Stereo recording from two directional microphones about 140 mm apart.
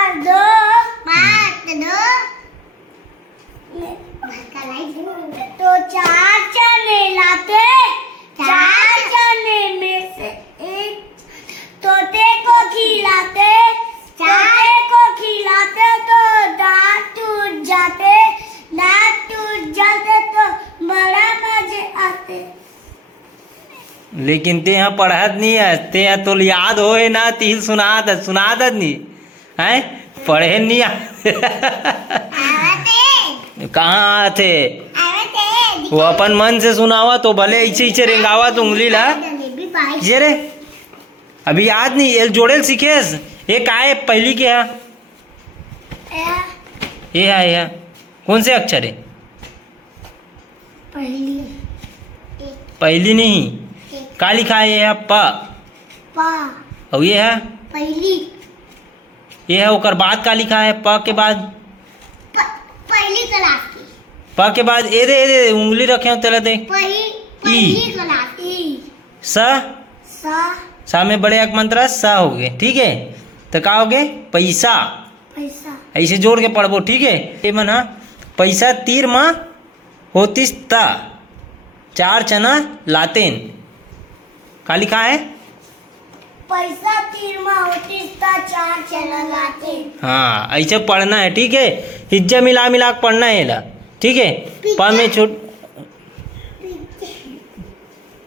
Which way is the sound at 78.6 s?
20° right (ahead or behind).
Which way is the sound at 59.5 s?
10° right (ahead or behind).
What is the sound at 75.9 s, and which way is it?
A child's voice, 20° right (ahead or behind).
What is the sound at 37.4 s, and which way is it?
Speech, 20° right (ahead or behind).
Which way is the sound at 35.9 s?
15° right (ahead or behind).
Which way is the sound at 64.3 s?
15° right (ahead or behind).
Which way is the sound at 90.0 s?
10° right (ahead or behind).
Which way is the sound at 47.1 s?
10° right (ahead or behind).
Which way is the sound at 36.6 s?
30° right (ahead or behind).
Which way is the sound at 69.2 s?
20° right (ahead or behind).